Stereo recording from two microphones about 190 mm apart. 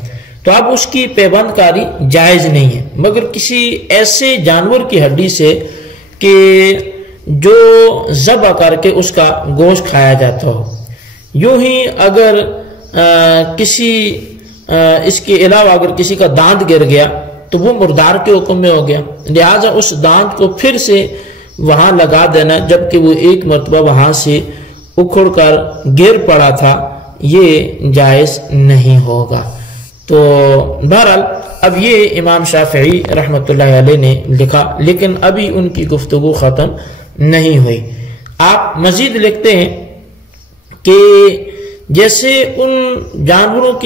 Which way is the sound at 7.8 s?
45° left (ahead or behind).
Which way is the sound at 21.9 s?
40° left (ahead or behind).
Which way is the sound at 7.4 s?
25° left (ahead or behind).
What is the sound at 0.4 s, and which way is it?
A man's voice, 45° left (ahead or behind).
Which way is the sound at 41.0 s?
35° left (ahead or behind).